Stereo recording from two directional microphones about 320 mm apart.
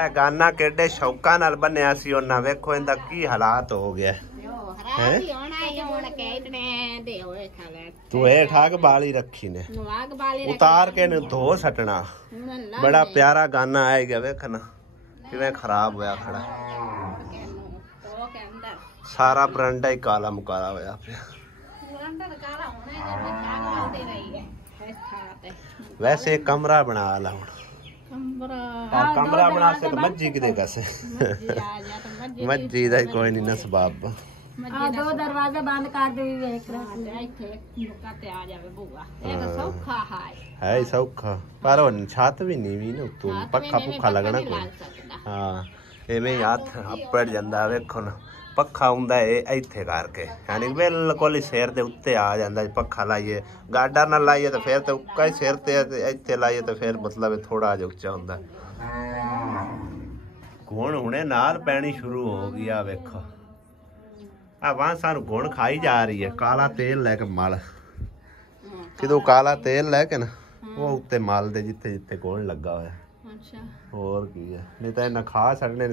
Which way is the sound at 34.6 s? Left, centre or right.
Centre.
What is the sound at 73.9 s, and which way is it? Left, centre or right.
Speech, right.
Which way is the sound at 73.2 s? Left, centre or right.
Centre.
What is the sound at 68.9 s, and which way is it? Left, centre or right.
A man's voice, centre.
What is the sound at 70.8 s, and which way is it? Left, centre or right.
Speech, centre.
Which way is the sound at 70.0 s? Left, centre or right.
Centre.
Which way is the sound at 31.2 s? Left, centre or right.
Centre.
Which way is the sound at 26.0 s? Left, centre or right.
Centre.